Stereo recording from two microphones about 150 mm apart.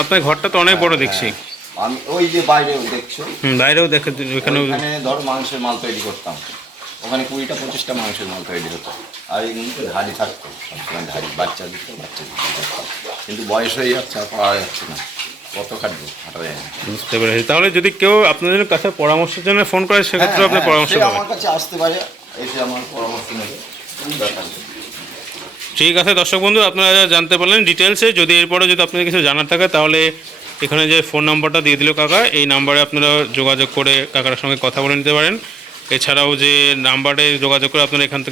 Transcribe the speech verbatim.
আপনার ঘরটা তো অনেক বড় দেখছি। আমি ওই যে বাইরেও দেখছো, হুম বাইরেও দেখে, ওখানে ওখানে ধর মাংসের মাল তৈরি করতাম, ওখানে কুড়িটা পঁচিশটা মাংসের মাল তৈরি হতো, আর এগুলো ধাড়ি থাকতো সবসময়, ধাড়ি বাচ্চা দিত, বাচ্চা দিত করতাম, কিন্তু বয়স হয়ে যাচ্ছে আর পাওয়া যাচ্ছে না, কত খাটবো, হাঁটা যায় না। বুঝতে পেরেছি। তাহলে যদি কেউ আপনাদের কাছে পরামর্শের জন্য ফোন করে সেক্ষেত্রে আপনার পরামর্শ আমার কাছে আসতে পারে, এসে আমার পরামর্শ নেবে। ঠিক আছে দর্শক বন্ধু, আপনারা জানতে পারলেন ডিটেলসে। যদি এরপরে যদি আপনাদের কিছু জানার থাকে তাহলে এখানে যে ফোন নাম্বারটা দিয়ে দিল কাকা, এই নাম্বারে আপনারা যোগাযোগ করে কাকার সঙ্গে কথা বলে নিতে পারেন। এছাড়াও যে নাম্বারে যোগাযোগ করে আপনারা এখান থেকে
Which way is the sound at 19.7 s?
Centre (ahead or behind).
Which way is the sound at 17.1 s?
5° right (ahead or behind).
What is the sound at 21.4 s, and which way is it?
Speech, 20° left (ahead or behind).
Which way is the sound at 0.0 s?
10° left (ahead or behind).